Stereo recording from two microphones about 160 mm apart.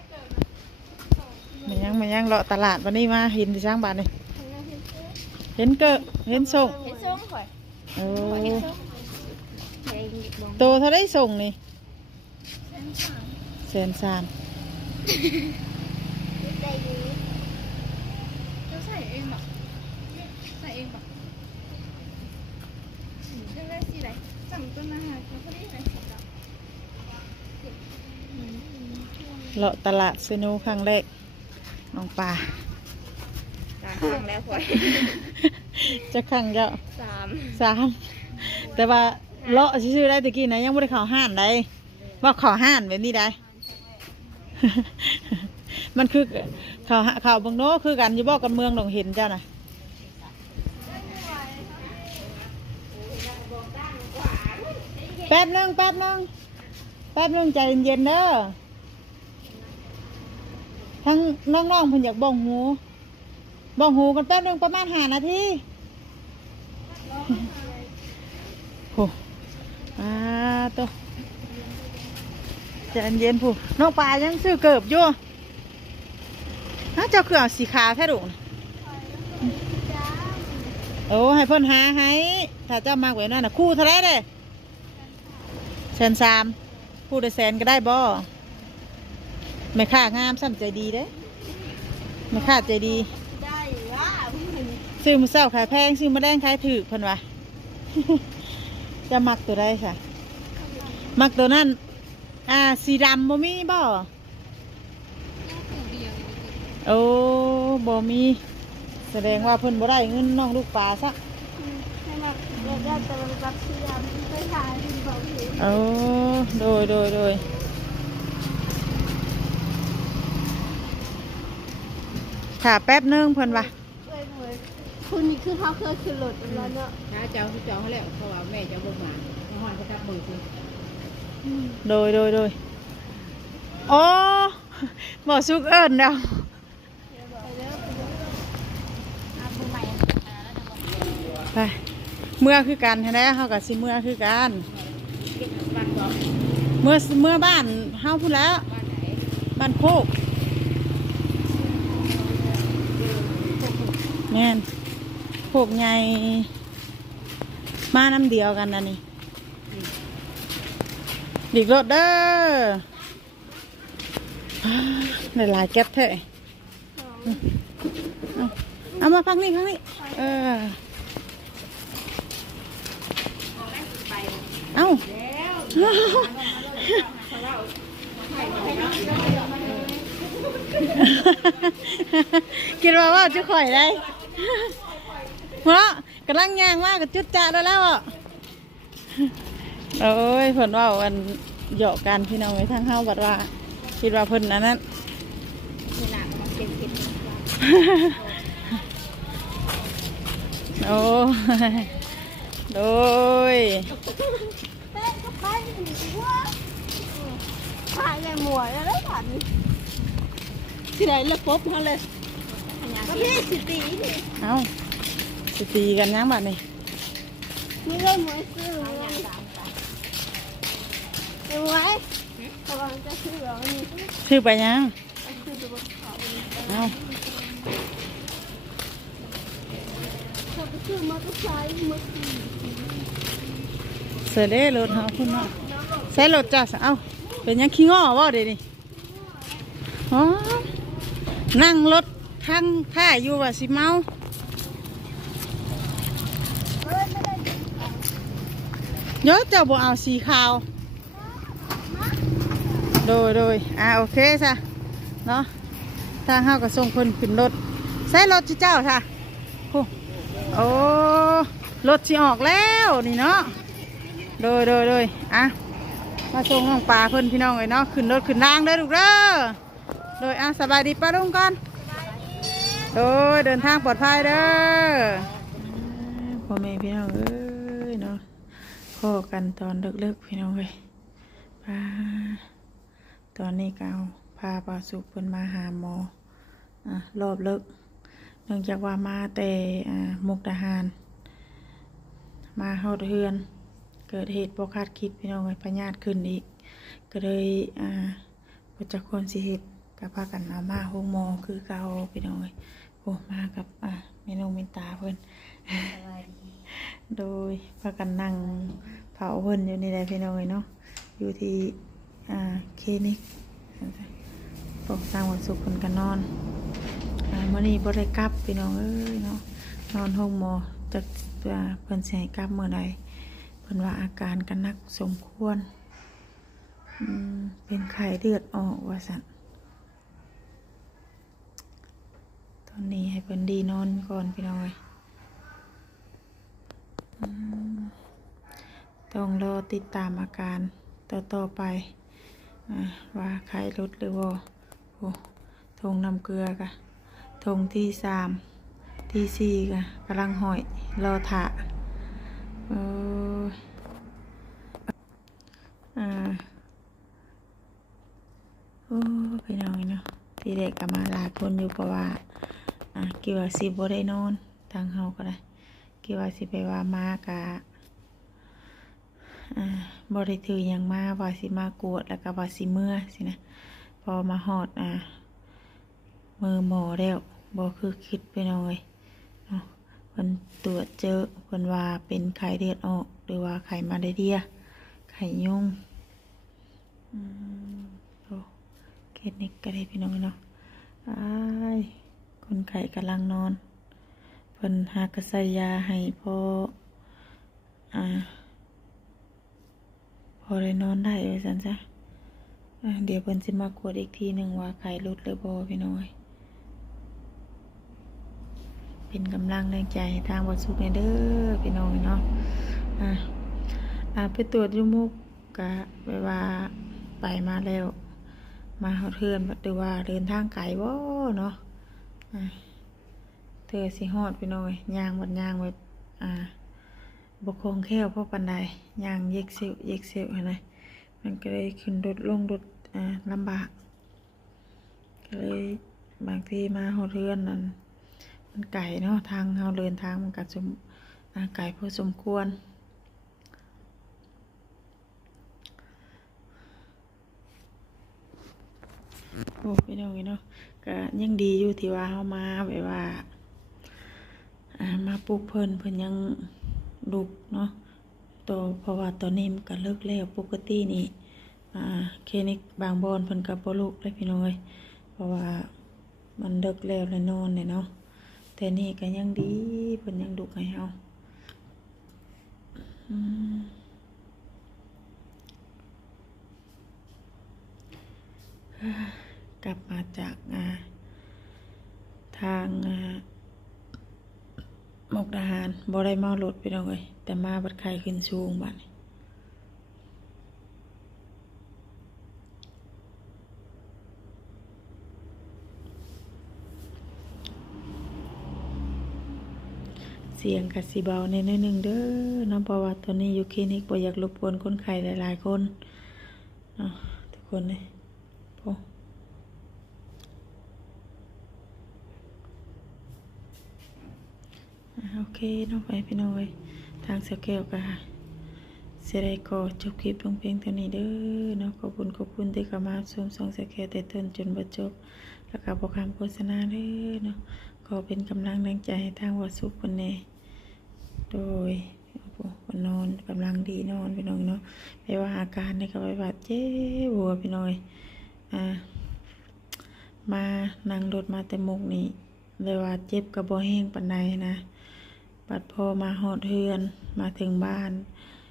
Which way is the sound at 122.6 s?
20° right (ahead or behind).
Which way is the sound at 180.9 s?
45° right (ahead or behind).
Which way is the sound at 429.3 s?
Centre (ahead or behind).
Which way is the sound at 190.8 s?
30° right (ahead or behind).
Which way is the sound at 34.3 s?
70° right (ahead or behind).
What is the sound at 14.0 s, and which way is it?
Speech, 45° right (ahead or behind).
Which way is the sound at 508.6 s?
5° left (ahead or behind).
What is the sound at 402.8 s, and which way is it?
A woman's voice, 30° left (ahead or behind).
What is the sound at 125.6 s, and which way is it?
Speech, 25° right (ahead or behind).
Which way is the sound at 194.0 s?
30° right (ahead or behind).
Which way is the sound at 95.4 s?
40° right (ahead or behind).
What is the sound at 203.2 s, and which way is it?
Speech, 25° right (ahead or behind).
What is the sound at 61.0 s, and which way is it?
A woman's voice, 45° right (ahead or behind).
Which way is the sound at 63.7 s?
45° right (ahead or behind).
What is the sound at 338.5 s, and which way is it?
A woman's voice, centre (ahead or behind).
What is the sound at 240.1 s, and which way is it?
Speech, 30° right (ahead or behind).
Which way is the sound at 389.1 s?
10° right (ahead or behind).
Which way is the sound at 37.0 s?
70° right (ahead or behind).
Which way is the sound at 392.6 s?
10° left (ahead or behind).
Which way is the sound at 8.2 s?
40° right (ahead or behind).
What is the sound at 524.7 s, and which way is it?
Speech, centre (ahead or behind).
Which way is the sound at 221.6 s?
20° left (ahead or behind).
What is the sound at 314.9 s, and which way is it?
Speech, 15° right (ahead or behind).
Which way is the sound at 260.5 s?
15° right (ahead or behind).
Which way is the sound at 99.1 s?
40° right (ahead or behind).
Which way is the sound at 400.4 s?
10° left (ahead or behind).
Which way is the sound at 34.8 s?
25° right (ahead or behind).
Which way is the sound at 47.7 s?
40° right (ahead or behind).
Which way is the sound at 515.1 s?
5° right (ahead or behind).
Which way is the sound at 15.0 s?
90° right.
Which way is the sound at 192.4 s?
50° right (ahead or behind).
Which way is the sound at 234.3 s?
20° right (ahead or behind).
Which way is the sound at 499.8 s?
5° left (ahead or behind).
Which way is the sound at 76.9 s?
20° right (ahead or behind).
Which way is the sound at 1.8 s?
20° right (ahead or behind).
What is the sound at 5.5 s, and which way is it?
Speech, 35° right (ahead or behind).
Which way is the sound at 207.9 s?
15° left (ahead or behind).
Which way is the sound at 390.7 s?
20° left (ahead or behind).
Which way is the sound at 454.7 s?
Centre (ahead or behind).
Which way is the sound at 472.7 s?
Centre (ahead or behind).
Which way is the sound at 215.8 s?
35° right (ahead or behind).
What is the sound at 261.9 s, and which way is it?
Speech, 10° right (ahead or behind).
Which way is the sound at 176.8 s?
30° right (ahead or behind).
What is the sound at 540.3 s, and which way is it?
Speech, centre (ahead or behind).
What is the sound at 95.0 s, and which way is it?
Speech, 45° right (ahead or behind).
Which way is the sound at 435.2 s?
Centre (ahead or behind).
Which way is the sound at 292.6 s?
5° right (ahead or behind).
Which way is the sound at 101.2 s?
40° right (ahead or behind).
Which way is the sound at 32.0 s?
20° right (ahead or behind).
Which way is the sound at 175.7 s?
55° right (ahead or behind).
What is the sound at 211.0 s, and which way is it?
Speech, 35° left (ahead or behind).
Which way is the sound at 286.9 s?
20° right (ahead or behind).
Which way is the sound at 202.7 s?
15° right (ahead or behind).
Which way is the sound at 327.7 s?
15° right (ahead or behind).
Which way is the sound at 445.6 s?
Centre (ahead or behind).